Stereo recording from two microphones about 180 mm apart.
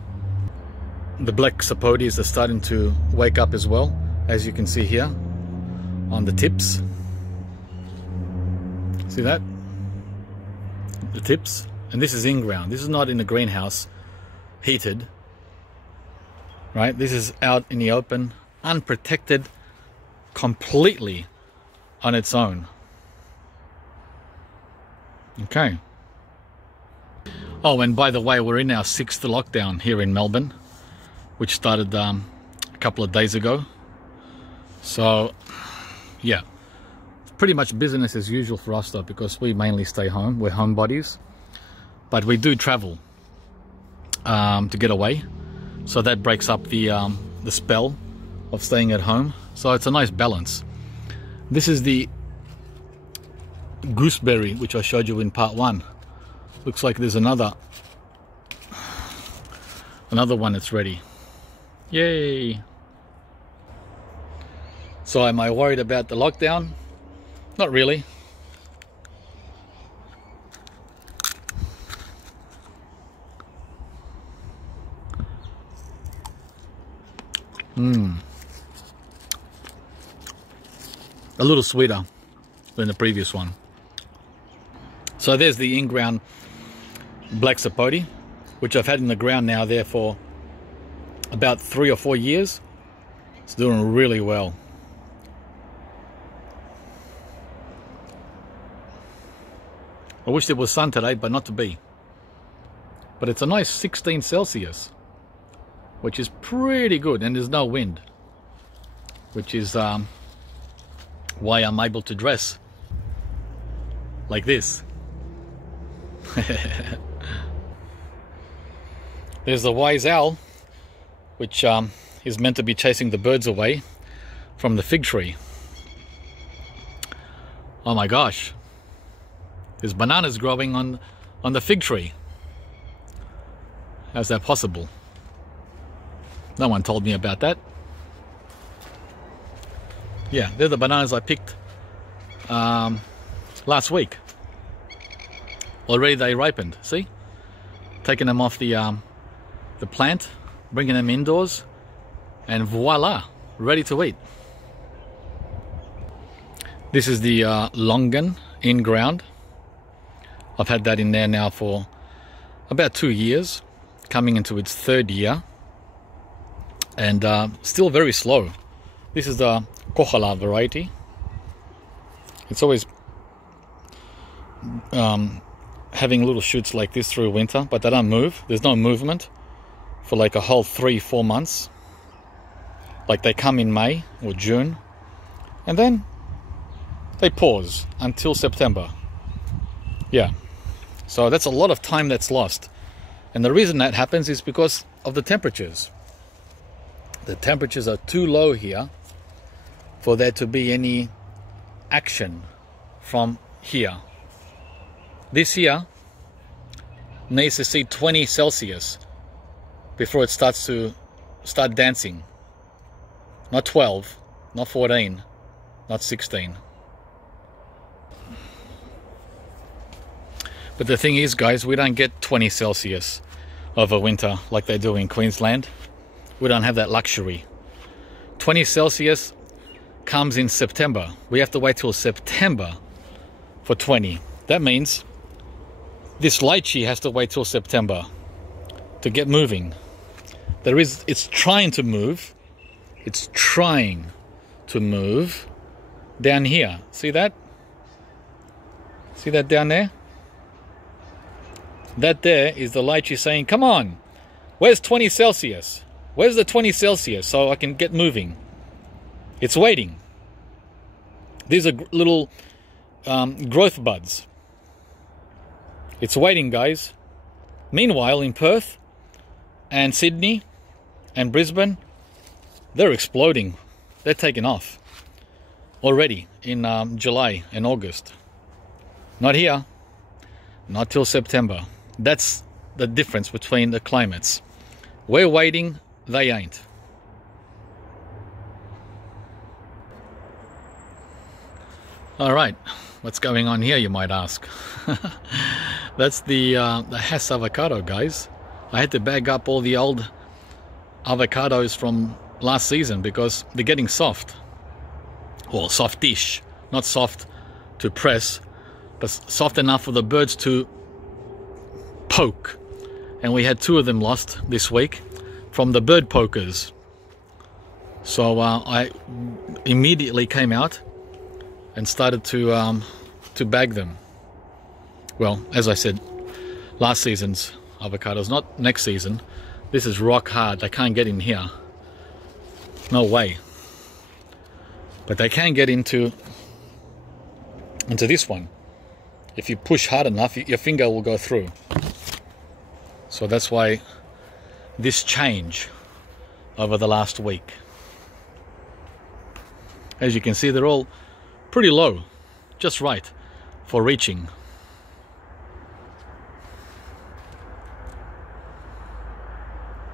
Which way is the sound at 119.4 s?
Centre (ahead or behind).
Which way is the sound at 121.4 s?
Centre (ahead or behind).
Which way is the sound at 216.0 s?
5° left (ahead or behind).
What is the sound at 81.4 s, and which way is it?
Speech, 15° right (ahead or behind).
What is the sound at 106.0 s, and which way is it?
Speech, 10° left (ahead or behind).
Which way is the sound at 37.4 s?
20° left (ahead or behind).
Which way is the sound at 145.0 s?
60° right (ahead or behind).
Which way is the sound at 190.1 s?
Centre (ahead or behind).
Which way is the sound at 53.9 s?
10° left (ahead or behind).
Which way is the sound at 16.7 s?
15° left (ahead or behind).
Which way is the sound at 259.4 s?
5° left (ahead or behind).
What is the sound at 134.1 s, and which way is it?
Speech, 5° left (ahead or behind).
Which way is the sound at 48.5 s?
20° left (ahead or behind).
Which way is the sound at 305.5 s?
5° left (ahead or behind).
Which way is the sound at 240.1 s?
5° left (ahead or behind).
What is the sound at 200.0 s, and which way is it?
Speech, 15° left (ahead or behind).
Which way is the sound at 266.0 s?
10° left (ahead or behind).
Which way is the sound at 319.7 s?
15° left (ahead or behind).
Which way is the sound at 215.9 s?
5° left (ahead or behind).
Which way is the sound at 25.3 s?
10° left (ahead or behind).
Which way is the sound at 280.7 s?
5° left (ahead or behind).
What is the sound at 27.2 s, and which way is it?
Speech, centre (ahead or behind).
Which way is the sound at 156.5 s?
Centre (ahead or behind).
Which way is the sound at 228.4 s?
5° left (ahead or behind).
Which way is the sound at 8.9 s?
20° left (ahead or behind).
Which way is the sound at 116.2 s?
10° right (ahead or behind).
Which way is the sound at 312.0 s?
5° left (ahead or behind).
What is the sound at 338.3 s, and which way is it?
Speech, 5° left (ahead or behind).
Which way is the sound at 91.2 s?
10° left (ahead or behind).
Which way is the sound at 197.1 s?
20° left (ahead or behind).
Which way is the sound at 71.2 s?
10° right (ahead or behind).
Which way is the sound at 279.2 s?
10° left (ahead or behind).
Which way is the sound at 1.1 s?
10° left (ahead or behind).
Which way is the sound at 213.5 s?
5° left (ahead or behind).